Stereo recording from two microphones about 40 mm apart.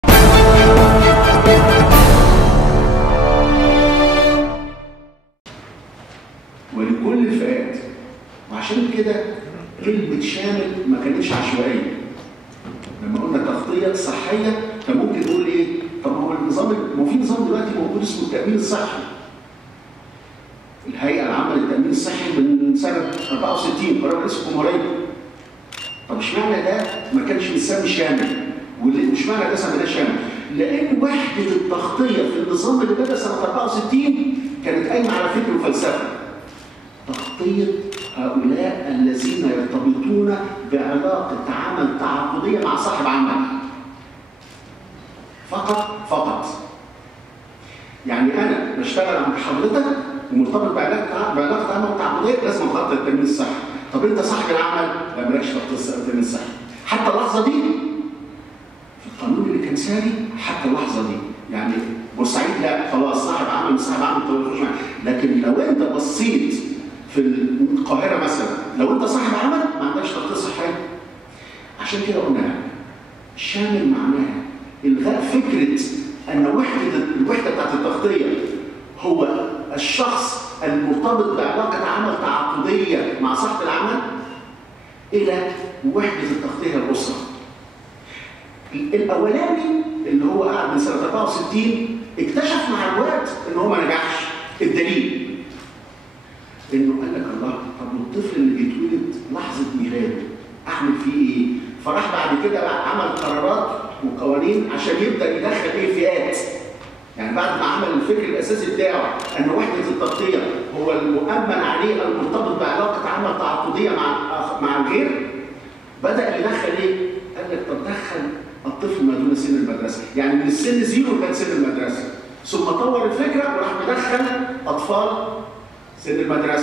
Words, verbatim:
ولكل الفئات، وعشان كده كلمة شامل ما كانتش عشوائية. لما قلنا تغطية صحية كان ممكن نقول ايه؟ طب ما هو النظام، ما في نظام دلوقتي موجود اسمه التأمين الصحي. الهيئة العامة للتأمين الصحي من سنة أربعة وستين قرار رئيس الجمهورية. طب اشمعنى ده ما كانش بيسمي شامل؟ واشمعنى ده سميناه شامل؟ لأن وحدة التغطية في النظام اللي بدأ سنة أربعة وستين كانت قايمة على فكر وفلسفة. تغطية هؤلاء الذين يرتبطون بعلاقة عمل تعاقدية مع صاحب عمل. فقط فقط. يعني أنا بشتغل عند حضرتك ومرتبط بعلاقة عمل تعاقدية لازم أغطي التأمين الصحي. طب أنت صاحب العمل ما مالكش تغطي التأمين الصحي. حتى اللحظة دي في القانون اللي كان ساري، حتى اللحظة دي يعني بورسعيد لا خلاص صاحب عمل صاحب عمل، لكن لو أنت بصيت في القاهرة مثلا لو أنت صاحب عمل ما عندكش تغطية صحية. عشان كده قلنا شامل معناها إلغاء فكرة أن وحدة الوحدة بتاعت التغطية هو الشخص المرتبط بعلاقة عمل تعاقدية مع صاحب العمل إلى وحدة التغطية الأسرة. الأولاني اللي هو قاعد من سنة أربعة وستين اكتشف مع الوقت إن هو ما نجحش. الدليل إنه قال لك الله، طب الطفل اللي بيتولد لحظة ميلاده أعمل فيه إيه؟ فراح بعد كده بقى عمل قرارات وقوانين عشان يبدأ يدخل إيه فئات. يعني بعد ما عمل الفكر الأساسي بتاعه أن وحدة التغطية هو المؤمن عليه المرتبط بعلاقة عمل تعاقدية مع مع الغير، بدأ يدخل إيه؟ قال لك طب دخل الطفل ما دون سن المدرسة، يعني من السن زيرو لغاية سن المدرسة، ثم طور الفكرة وراح مدخل أطفال سن المدرسة.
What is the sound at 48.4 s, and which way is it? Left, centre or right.
A man's voice, centre.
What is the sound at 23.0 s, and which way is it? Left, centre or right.
A man's voice, centre.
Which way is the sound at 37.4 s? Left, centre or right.
Centre.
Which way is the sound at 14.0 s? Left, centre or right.
Centre.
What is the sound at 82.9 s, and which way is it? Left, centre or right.
A man's voice, centre.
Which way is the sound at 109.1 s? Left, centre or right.
Centre.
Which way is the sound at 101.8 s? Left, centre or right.
Centre.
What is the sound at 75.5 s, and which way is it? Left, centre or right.
A man's voice, centre.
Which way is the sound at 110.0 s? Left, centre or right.
Centre.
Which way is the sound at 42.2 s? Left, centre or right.
Centre.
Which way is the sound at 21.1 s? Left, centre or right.
Centre.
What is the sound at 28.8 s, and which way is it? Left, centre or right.
A man's voice, centre.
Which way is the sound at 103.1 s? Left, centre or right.
Centre.